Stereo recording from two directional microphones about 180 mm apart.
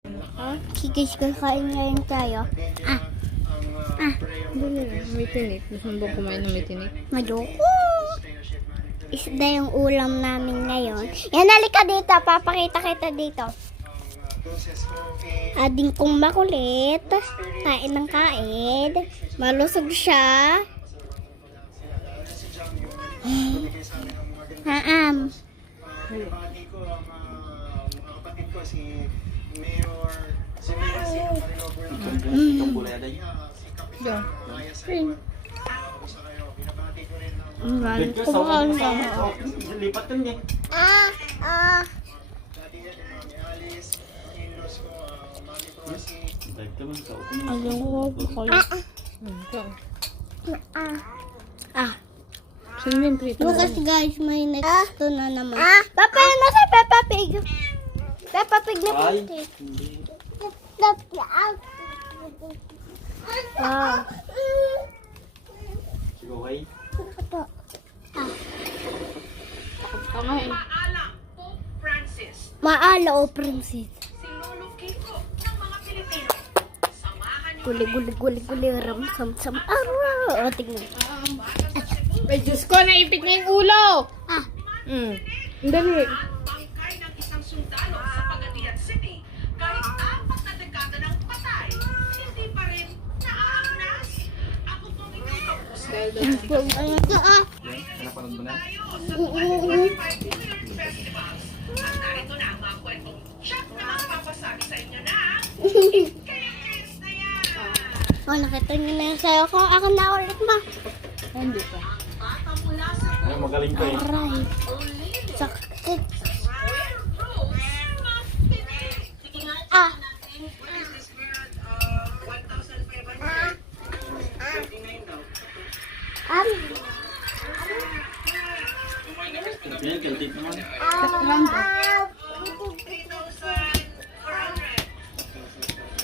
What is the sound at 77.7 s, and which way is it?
Speech, 10° right (ahead or behind).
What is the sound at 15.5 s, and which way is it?
A child's voice, 35° right (ahead or behind).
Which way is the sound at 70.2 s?
10° left (ahead or behind).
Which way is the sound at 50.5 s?
10° right (ahead or behind).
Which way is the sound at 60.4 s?
25° left (ahead or behind).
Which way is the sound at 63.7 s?
10° right (ahead or behind).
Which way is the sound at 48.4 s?
25° right (ahead or behind).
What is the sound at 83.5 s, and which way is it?
Speech, 10° right (ahead or behind).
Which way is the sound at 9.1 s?
10° right (ahead or behind).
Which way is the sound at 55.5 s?
5° left (ahead or behind).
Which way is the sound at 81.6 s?
50° right (ahead or behind).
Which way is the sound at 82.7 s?
40° right (ahead or behind).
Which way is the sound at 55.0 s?
30° right (ahead or behind).